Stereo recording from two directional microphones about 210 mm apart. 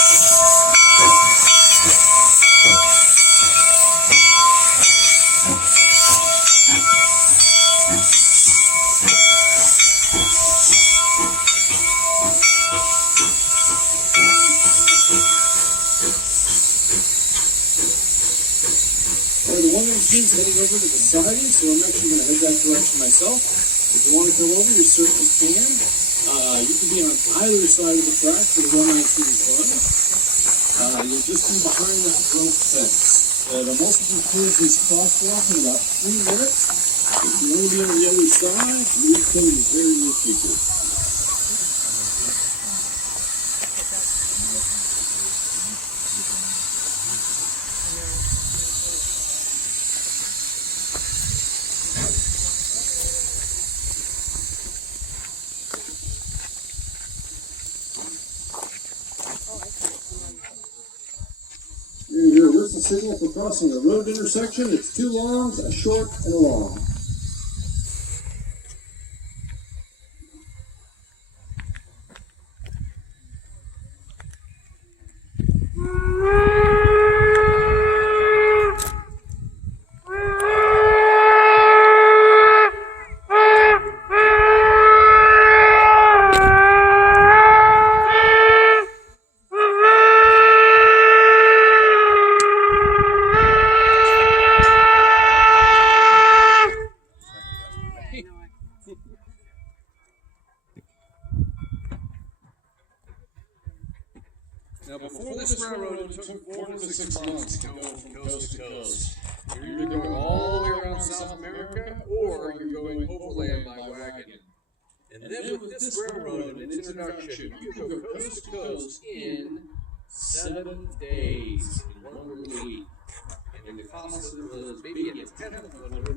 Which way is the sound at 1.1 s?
Centre (ahead or behind).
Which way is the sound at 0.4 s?
Centre (ahead or behind).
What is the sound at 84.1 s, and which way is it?
Vehicle, centre (ahead or behind).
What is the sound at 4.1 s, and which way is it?
Train, 5° right (ahead or behind).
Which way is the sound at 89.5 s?
Centre (ahead or behind).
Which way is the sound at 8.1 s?
Centre (ahead or behind).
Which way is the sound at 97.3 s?
40° left (ahead or behind).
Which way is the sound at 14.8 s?
Centre (ahead or behind).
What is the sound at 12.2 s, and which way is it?
Hiss, centre (ahead or behind).